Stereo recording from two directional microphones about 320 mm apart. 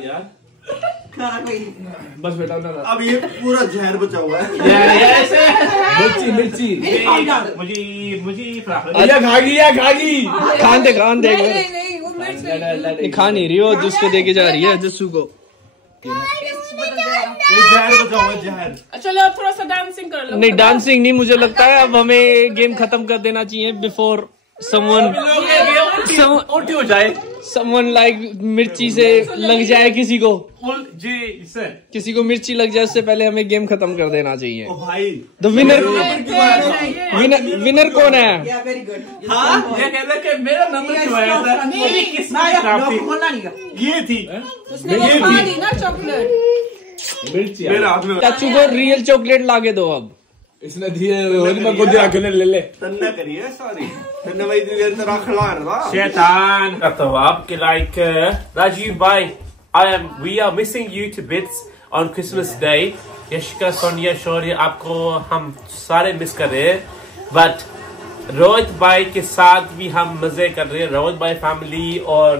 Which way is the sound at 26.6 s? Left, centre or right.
Centre.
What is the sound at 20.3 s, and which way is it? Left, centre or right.
A man's voice, centre.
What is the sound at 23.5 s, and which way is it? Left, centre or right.
Speech, centre.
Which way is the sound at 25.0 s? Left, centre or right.
Centre.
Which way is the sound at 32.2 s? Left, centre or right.
Centre.